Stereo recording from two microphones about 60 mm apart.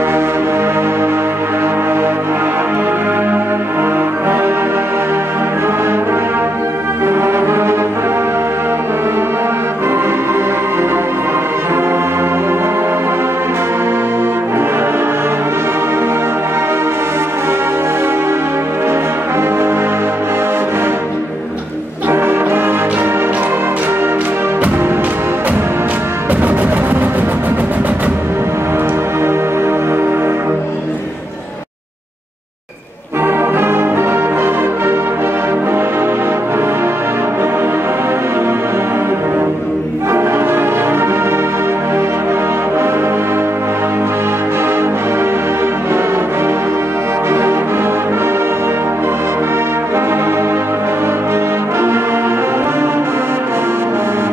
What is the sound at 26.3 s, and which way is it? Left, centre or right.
Music, right.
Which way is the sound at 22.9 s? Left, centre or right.
Right.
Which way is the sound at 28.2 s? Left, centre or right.
Right.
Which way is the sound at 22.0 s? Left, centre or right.
Right.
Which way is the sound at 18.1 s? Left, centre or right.
Right.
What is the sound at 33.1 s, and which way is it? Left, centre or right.
Music, right.